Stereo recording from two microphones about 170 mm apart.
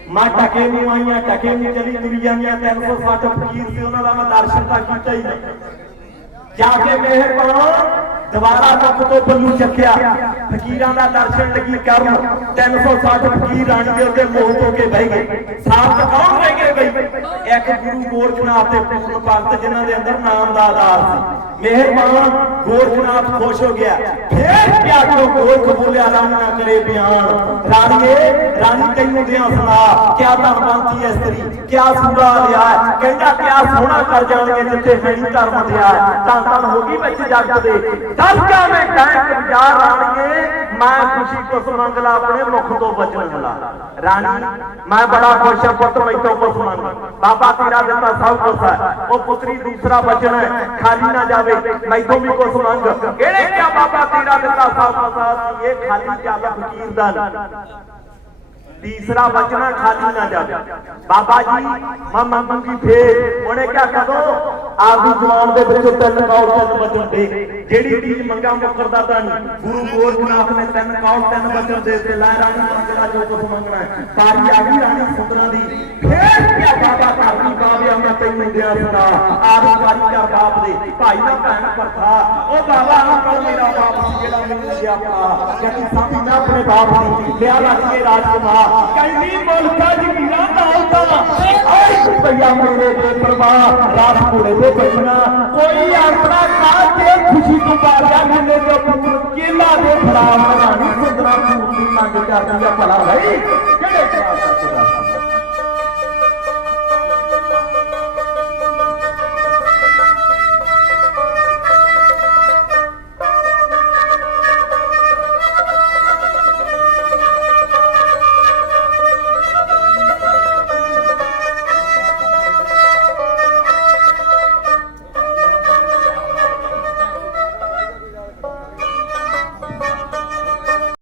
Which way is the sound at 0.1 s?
40° right (ahead or behind).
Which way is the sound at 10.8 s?
60° right (ahead or behind).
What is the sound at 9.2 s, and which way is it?
A man's voice, 50° right (ahead or behind).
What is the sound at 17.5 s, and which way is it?
A man's voice, 50° right (ahead or behind).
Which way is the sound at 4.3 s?
60° right (ahead or behind).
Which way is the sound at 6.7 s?
45° right (ahead or behind).